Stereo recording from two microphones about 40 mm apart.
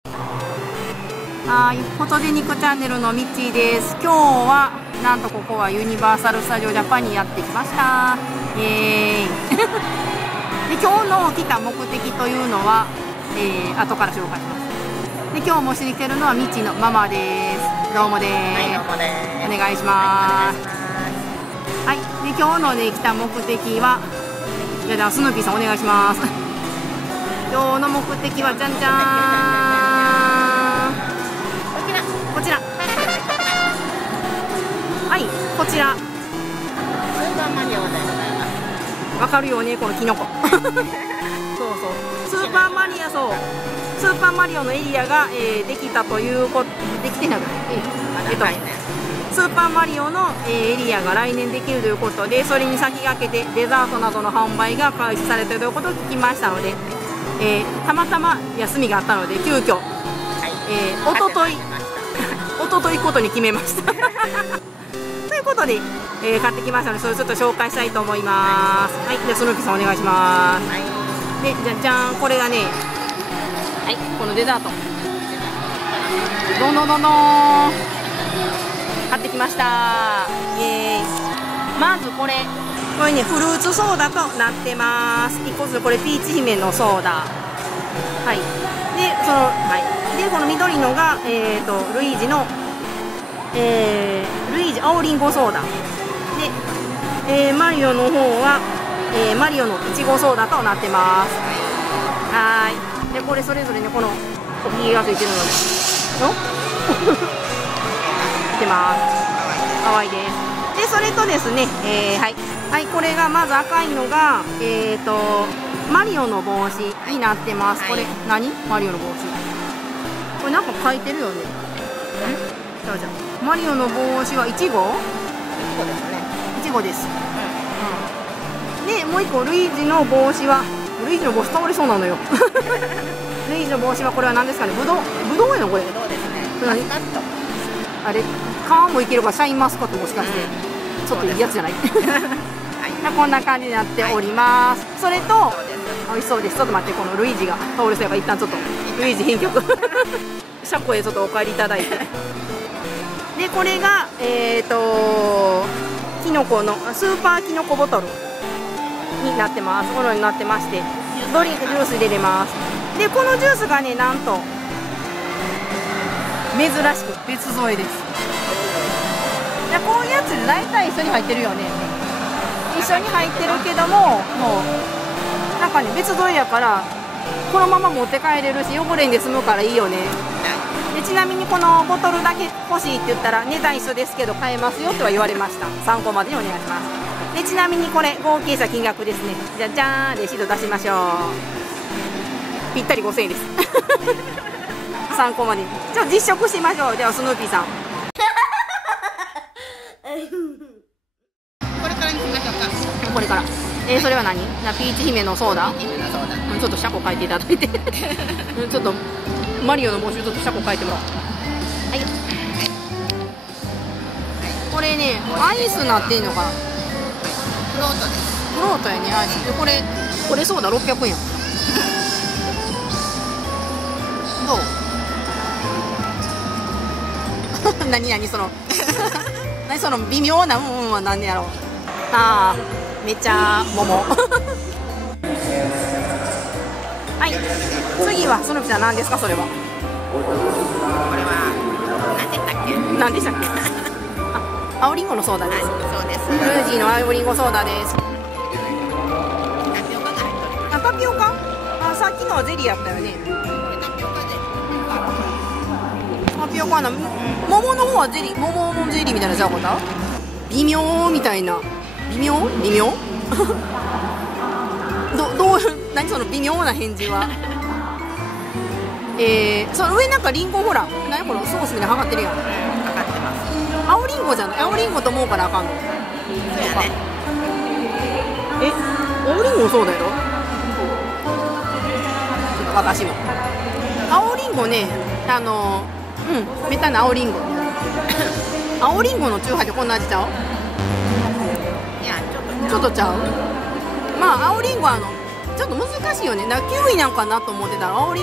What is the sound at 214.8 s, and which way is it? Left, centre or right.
Speech, left.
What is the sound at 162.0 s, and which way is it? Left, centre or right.
Speech, centre.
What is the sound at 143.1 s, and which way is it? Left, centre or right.
Speech, centre.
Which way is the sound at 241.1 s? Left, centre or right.
Centre.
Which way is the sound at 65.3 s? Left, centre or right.
Centre.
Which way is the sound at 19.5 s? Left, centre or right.
Centre.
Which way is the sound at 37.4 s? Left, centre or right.
Left.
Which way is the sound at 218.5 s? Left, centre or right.
Centre.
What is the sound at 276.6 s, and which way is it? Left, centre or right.
Speech, left.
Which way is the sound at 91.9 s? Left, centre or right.
Centre.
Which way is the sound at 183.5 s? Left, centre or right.
Centre.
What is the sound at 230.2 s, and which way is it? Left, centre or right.
Speech, centre.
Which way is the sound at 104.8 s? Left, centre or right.
Centre.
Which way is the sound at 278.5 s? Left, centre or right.
Centre.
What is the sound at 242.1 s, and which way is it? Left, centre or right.
Music, left.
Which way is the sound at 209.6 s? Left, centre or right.
Centre.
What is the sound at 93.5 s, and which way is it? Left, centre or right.
Speech, centre.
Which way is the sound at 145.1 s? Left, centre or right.
Centre.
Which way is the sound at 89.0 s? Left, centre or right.
Centre.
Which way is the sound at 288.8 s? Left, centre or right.
Centre.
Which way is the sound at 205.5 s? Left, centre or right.
Centre.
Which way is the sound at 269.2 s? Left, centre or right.
Centre.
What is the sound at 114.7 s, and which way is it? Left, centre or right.
Music, centre.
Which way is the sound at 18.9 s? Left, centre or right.
Left.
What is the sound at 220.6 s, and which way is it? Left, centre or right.
Speech, centre.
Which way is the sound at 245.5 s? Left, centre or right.
Left.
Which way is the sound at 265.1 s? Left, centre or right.
Centre.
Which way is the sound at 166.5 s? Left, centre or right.
Centre.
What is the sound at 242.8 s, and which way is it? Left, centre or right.
Music, centre.